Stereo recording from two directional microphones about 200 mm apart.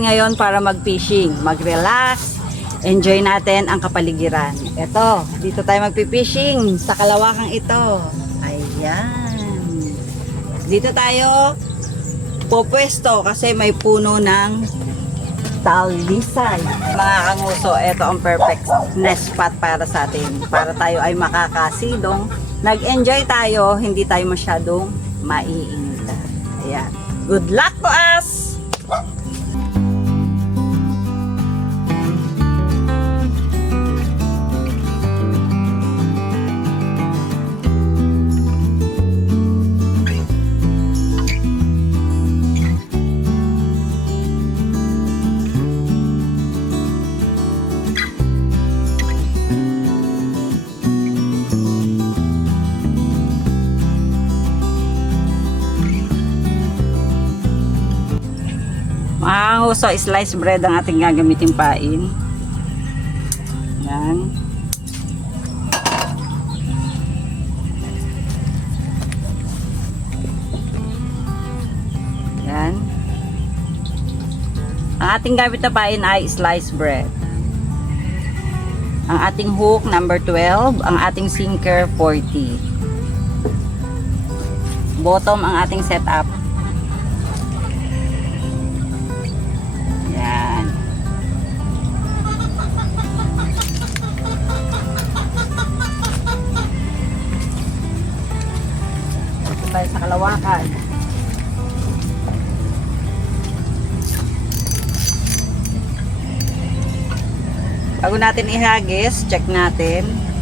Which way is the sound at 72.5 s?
10° right (ahead or behind).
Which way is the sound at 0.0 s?
10° left (ahead or behind).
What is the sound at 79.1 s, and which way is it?
Speech, 5° right (ahead or behind).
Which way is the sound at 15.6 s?
5° right (ahead or behind).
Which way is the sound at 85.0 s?
5° right (ahead or behind).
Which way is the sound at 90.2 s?
10° right (ahead or behind).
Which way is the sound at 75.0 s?
5° right (ahead or behind).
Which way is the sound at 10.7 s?
45° right (ahead or behind).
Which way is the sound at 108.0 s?
Centre (ahead or behind).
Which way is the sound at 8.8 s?
60° right (ahead or behind).